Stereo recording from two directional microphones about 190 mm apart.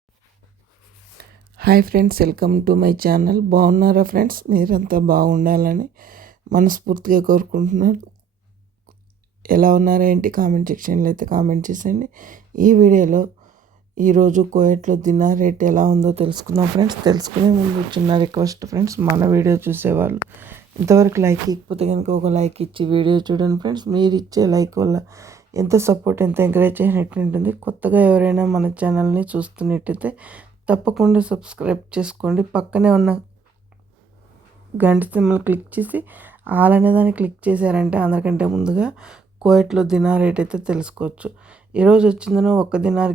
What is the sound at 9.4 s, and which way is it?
Speech, 50° right (ahead or behind).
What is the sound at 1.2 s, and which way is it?
Speech, 55° right (ahead or behind).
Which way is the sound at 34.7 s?
10° right (ahead or behind).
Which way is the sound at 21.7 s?
35° right (ahead or behind).